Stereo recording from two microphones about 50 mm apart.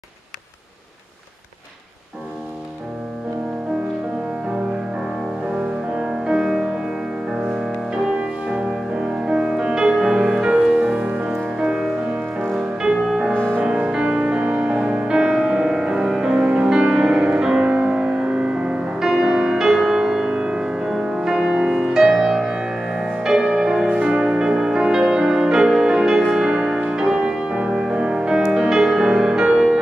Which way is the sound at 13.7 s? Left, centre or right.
Centre.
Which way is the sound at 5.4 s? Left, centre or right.
Right.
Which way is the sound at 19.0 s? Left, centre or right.
Centre.